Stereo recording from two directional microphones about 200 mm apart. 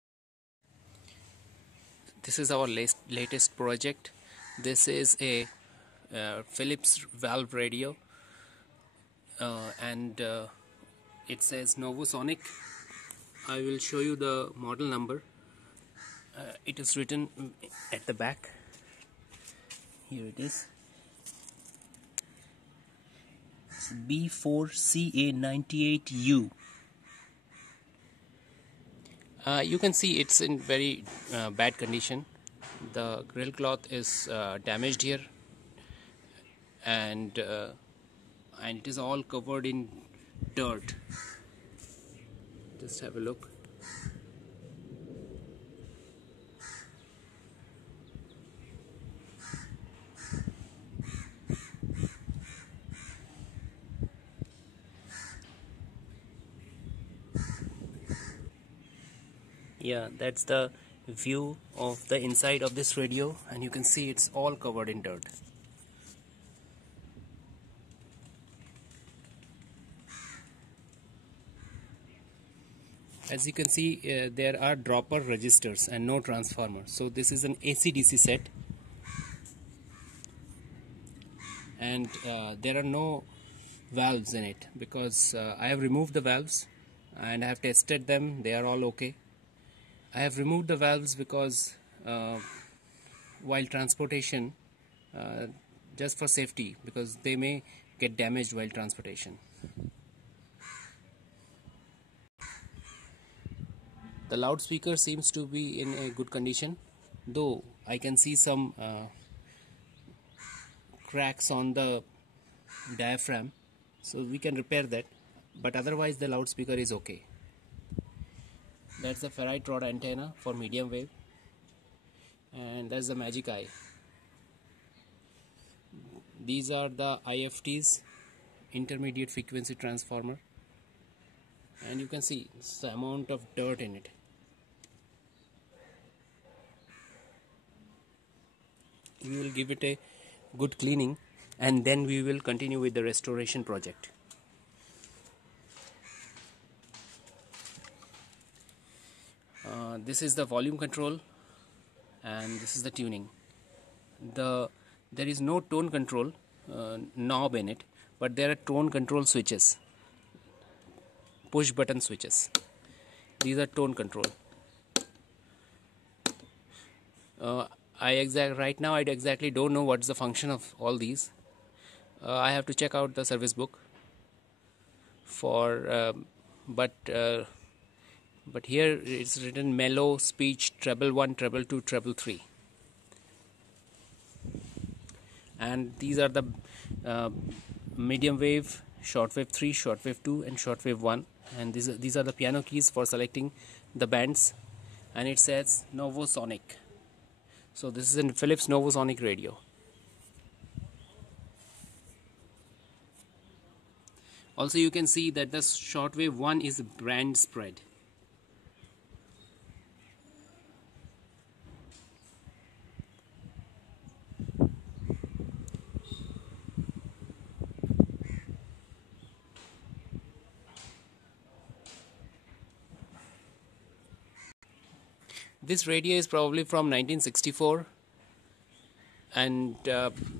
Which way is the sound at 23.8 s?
Centre (ahead or behind).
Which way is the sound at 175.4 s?
5° left (ahead or behind).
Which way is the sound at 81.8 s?
40° right (ahead or behind).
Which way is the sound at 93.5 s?
50° right (ahead or behind).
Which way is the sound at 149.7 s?
Centre (ahead or behind).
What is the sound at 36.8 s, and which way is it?
Speech, 5° right (ahead or behind).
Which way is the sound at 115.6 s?
45° right (ahead or behind).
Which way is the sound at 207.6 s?
Centre (ahead or behind).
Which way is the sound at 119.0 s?
20° right (ahead or behind).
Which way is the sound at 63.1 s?
15° right (ahead or behind).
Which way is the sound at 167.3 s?
Centre (ahead or behind).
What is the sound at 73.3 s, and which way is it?
Speech, 45° right (ahead or behind).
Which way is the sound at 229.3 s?
5° right (ahead or behind).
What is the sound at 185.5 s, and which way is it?
Speech, 5° left (ahead or behind).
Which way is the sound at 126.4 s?
30° right (ahead or behind).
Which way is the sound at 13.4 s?
Centre (ahead or behind).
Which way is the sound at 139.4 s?
35° right (ahead or behind).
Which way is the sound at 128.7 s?
50° right (ahead or behind).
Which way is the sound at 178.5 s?
Centre (ahead or behind).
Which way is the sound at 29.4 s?
5° left (ahead or behind).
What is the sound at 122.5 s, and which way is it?
Speech, 25° right (ahead or behind).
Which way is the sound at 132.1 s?
25° right (ahead or behind).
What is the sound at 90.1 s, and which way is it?
Speech, 50° right (ahead or behind).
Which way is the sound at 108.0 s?
45° right (ahead or behind).